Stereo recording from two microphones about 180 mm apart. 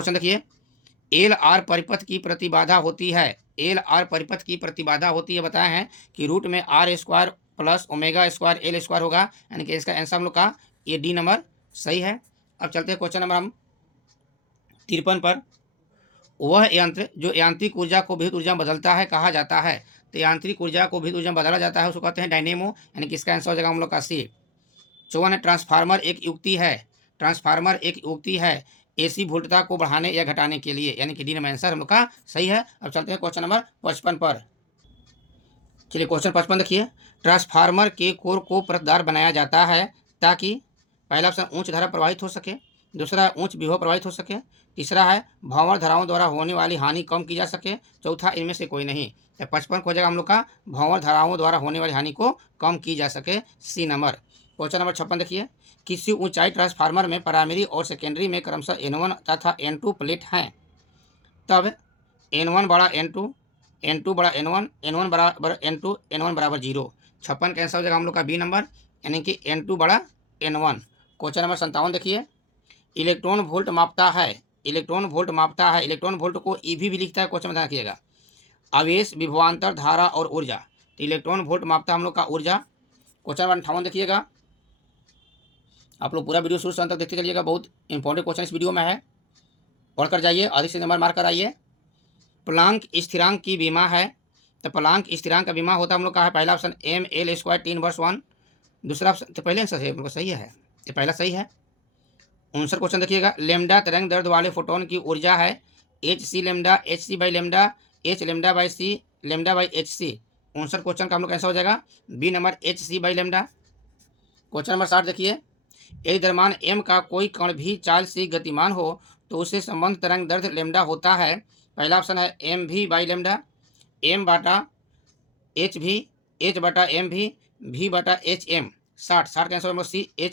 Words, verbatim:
Question देखिए, L R परिपथ की प्रतिबाधा होती है, एल आर परिपथ की प्रतिबाधा होती है, बताए हैं कि रूट में are square plus omega square L square होगा, यानी कि इसका आंसर हम लोग का ये डी नंबर सही है। अब चलते हैं क्वेश्चन नंबर हम तिरपन पर। वह यंत्र जो यांत्रिक ऊर्जा को विद्युत ऊर्जा में बदलता है कहा जाता है, तो यांत्रिक ऊर्जा को विद्युत ऊर्जा में बदला जाता है उसको कहते हैं डायनेमो, यानी कि इसका आंसर हो जाएगा हम लोग का सी। चौवन है, ट्रांसफार्मर एक युक्ति है, ट्रांसफार्मर एक युक्ति है एसी वोल्टता को बढ़ाने या घटाने के लिए, यानी कि डी नंबर आंसर हम लोग का सही है। अब चलते हैं क्वेश्चन नंबर पचपन पर। चलिए क्वेश्चन पचपन देखिए, ट्रांसफार्मर के कोर को परतदार बनाया जाता है ताकि पहला ऑप्शन उच्च धारा प्रवाहित हो सके, दूसरा उच्च विभव प्रवाहित हो सके, तीसरा है भंवर धाराओं द्वारा होने वाली हानि कम की जा सके, चौथा इनमें से कोई नहीं। तो पचपन को हो जाएगा हम लोग का भंवर धाराओं द्वारा होने वाली हानि को कम की जा सके, सी नंबर। क्वेश्चन नंबर छप्पन देखिए, किसी ऊंचाई ट्रांसफार्मर में प्राइमरी और सेकेंडरी में क्रमशः एन वन तथा एन टू प्लेट हैं, तब एन वन बड़ा एन टू, एन टू बड़ा एन वन, एन वन बराबर एन टू, एन वन बराबर जीरो। छप्पन का आंसर हो जाएगा हम लोग का बी नंबर, यानी कि एन टू बड़ा एन वन। क्वेश्चन नंबर संतावन देखिए, इलेक्ट्रॉन वोल्ट मापता है, इलेक्ट्रॉन वोल्ट मापता है, इलेक्ट्रॉन वोल्ट को ईवी भी लिखता है, क्वेश्चन में ध्यान रखिएगा। आवेश, विभवांतर, धारा और ऊर्जा, तो इलेक्ट्रॉन वोल्ट मापता है हम लोग का ऊर्जा। क्वेश्चन नंबर अंठावन देखिएगा, आप लोग पूरा वीडियो शुरू से अंत तक देखते चलिएगा, बहुत इंपॉर्टेंट क्वेश्चन इस वीडियो में है, पढ़कर जाइए, अधिक से नंबर मार्क कराइए। प्लांक स्थिरांक की बीमा है, तो प्लांक स्थिरांक का बीमा होता है हम लोग का है पहला option M L square T inverse one, दूसरा ऑप्शन तो पहले आंसर है हम लोग सही है, ये पहला सही है। उनसठ क्वेश्चन देखिएगा, लेमडा तरंग दर्द वाले फोटोन की ऊर्जा है H C lambda, H C by lambda, H lambda by C, lambda by H C. उनसठ क्वेश्चन का हम लोग कैसा हो जाएगा B number, H C by lambda. Question number साठ देखिए, यदि द्रव्यमान एम का कोई कण भी चाल से गतिमान हो तो उससे संबंध तरंग दैर्ध्य लेमडा होता है, पहला ऑप्शन है एम भी by lambda, M Bata H भी, एच बटा एम भी, भी बटा एच एम। साठ साठ का आंसर सी एच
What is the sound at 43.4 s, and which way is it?
Speech, 35° left (ahead or behind).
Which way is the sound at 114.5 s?
25° left (ahead or behind).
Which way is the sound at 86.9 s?
35° left (ahead or behind).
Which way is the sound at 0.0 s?
45° left (ahead or behind).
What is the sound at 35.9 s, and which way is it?
Speech, 35° left (ahead or behind).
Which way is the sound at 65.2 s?
35° left (ahead or behind).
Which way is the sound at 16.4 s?
45° left (ahead or behind).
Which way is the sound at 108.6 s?
35° left (ahead or behind).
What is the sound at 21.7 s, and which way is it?
Speech, 45° left (ahead or behind).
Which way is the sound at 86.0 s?
35° left (ahead or behind).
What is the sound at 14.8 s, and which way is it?
Speech, 40° left (ahead or behind).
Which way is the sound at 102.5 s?
40° left (ahead or behind).